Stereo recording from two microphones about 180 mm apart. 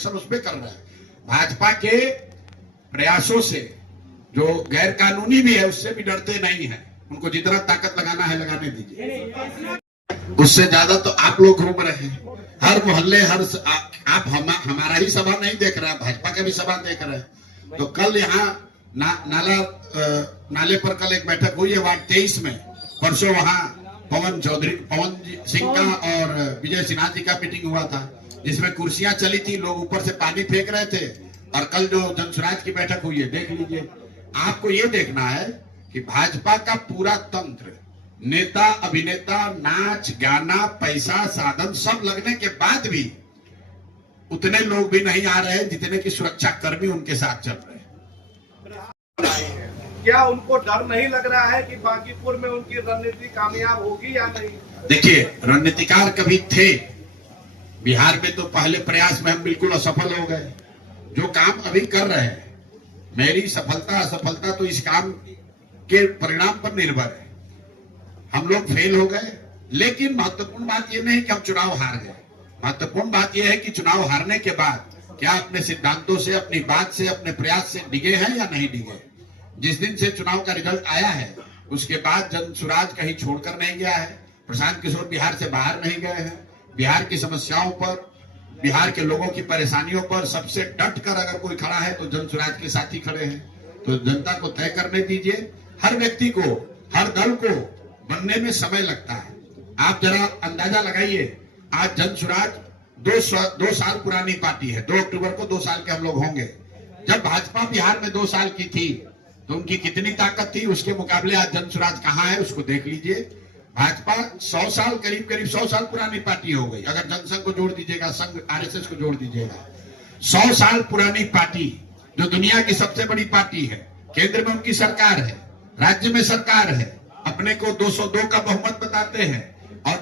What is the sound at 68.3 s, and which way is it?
A man's voice, 60° right (ahead or behind).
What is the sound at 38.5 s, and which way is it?
A man's voice, 60° right (ahead or behind).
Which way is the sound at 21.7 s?
60° right (ahead or behind).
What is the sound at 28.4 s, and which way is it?
A man's voice, 60° right (ahead or behind).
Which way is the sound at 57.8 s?
60° right (ahead or behind).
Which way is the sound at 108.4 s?
60° right (ahead or behind).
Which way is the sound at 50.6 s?
70° right (ahead or behind).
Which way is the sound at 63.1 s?
60° right (ahead or behind).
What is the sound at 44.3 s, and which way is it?
A man's voice, 60° right (ahead or behind).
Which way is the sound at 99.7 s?
60° right (ahead or behind).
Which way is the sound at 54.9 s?
60° right (ahead or behind).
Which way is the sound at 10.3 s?
65° right (ahead or behind).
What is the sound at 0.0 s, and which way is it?
A man's voice, 60° right (ahead or behind).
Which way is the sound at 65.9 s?
60° right (ahead or behind).